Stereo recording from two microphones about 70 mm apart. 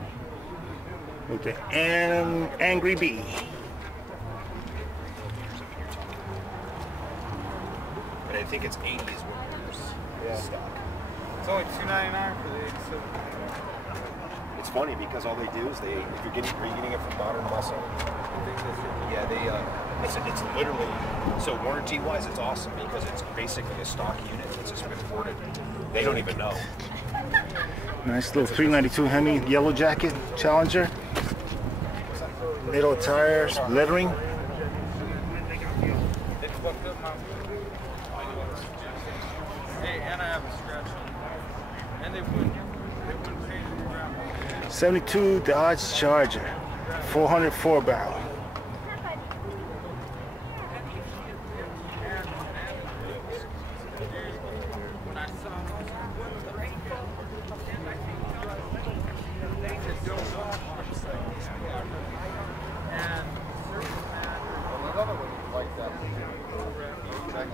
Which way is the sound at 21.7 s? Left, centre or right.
Centre.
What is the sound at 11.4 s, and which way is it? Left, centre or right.
Speech, right.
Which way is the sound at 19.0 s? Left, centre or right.
Right.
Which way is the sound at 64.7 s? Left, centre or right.
Right.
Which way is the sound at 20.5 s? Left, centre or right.
Centre.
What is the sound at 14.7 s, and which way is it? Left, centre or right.
Speech, right.